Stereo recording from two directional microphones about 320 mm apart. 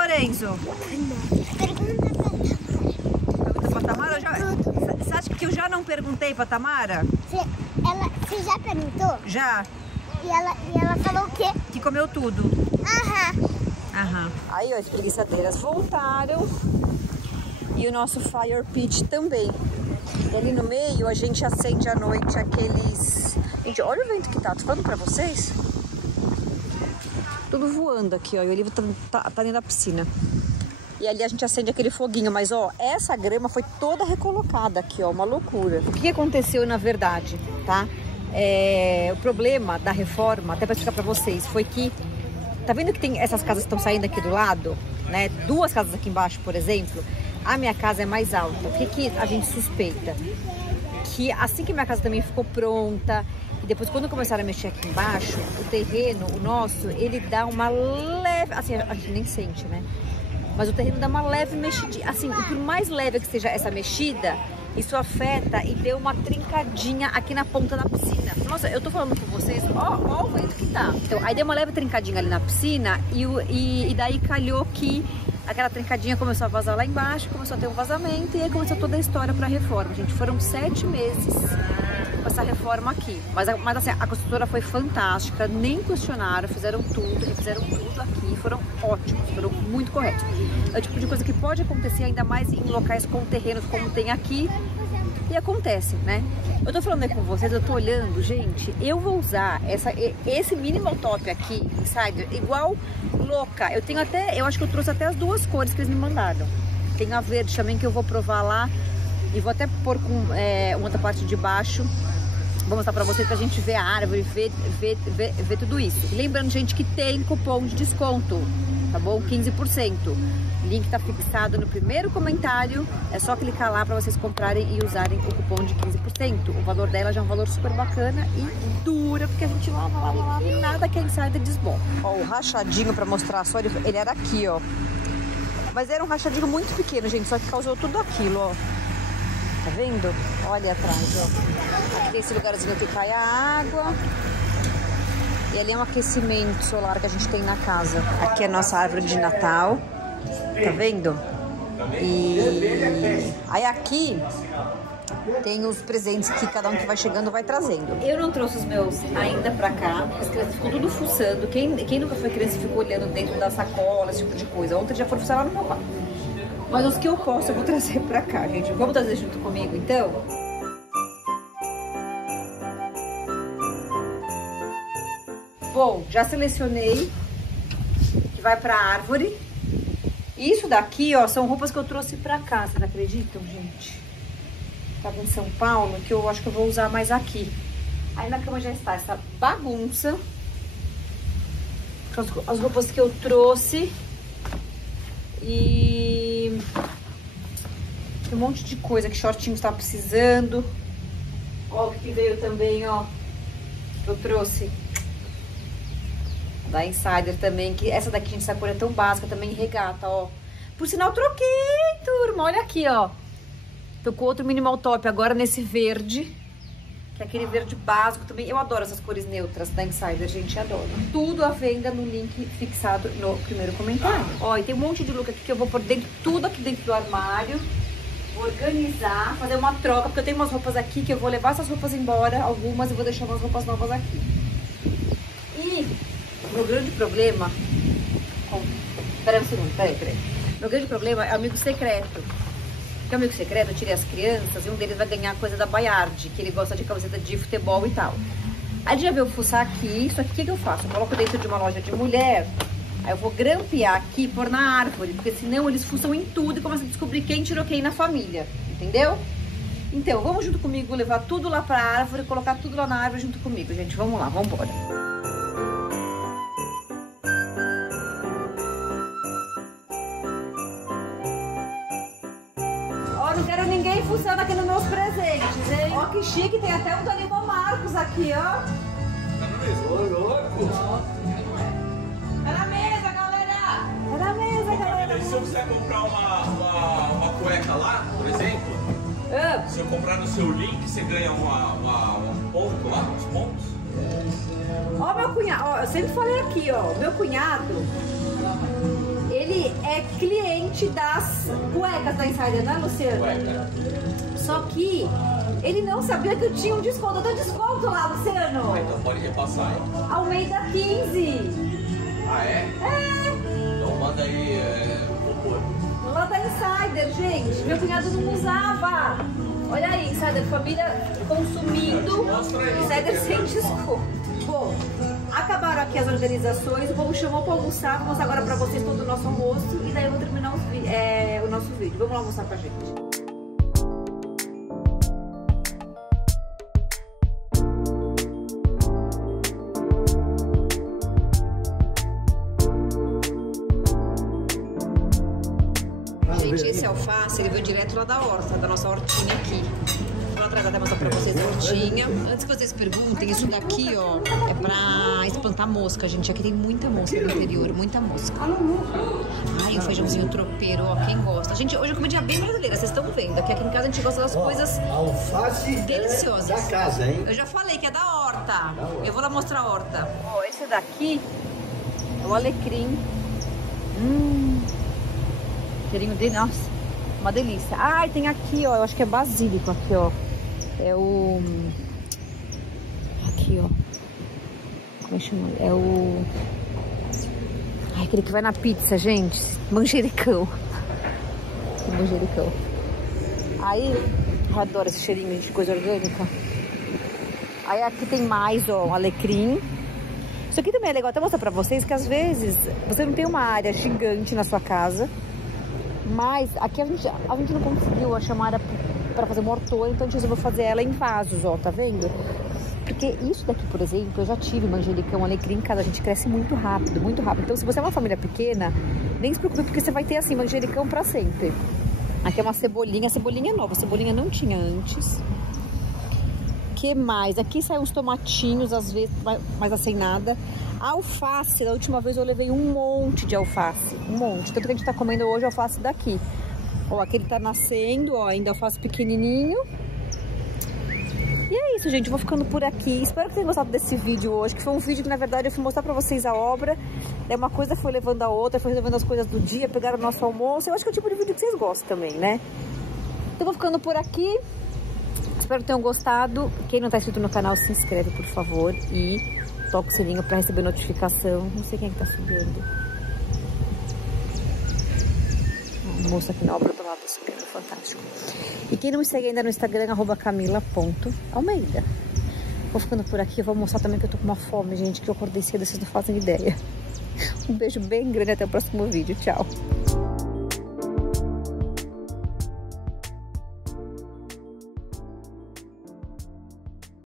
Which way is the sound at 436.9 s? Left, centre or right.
Centre.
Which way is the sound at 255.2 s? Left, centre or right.
Centre.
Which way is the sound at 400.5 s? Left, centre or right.
Centre.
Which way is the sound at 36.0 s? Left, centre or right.
Centre.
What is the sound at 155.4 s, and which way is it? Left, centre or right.
Speech, centre.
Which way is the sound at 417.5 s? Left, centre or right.
Centre.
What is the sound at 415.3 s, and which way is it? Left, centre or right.
Speech, centre.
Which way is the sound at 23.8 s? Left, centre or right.
Centre.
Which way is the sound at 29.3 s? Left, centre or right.
Right.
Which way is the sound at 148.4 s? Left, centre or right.
Centre.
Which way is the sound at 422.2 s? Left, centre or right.
Centre.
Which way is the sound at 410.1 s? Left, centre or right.
Centre.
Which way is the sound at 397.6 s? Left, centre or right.
Centre.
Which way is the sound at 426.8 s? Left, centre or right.
Centre.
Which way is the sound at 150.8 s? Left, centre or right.
Centre.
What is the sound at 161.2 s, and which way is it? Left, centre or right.
A woman's voice, centre.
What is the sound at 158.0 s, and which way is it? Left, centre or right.
A woman's voice, centre.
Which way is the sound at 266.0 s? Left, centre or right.
Centre.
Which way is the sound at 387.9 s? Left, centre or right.
Centre.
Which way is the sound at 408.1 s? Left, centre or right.
Centre.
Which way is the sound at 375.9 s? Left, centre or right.
Centre.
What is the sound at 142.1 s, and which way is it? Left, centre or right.
Speech, centre.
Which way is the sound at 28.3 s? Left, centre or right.
Right.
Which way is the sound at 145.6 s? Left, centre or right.
Centre.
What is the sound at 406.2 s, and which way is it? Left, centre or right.
Speech, centre.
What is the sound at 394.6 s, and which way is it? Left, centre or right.
Speech, centre.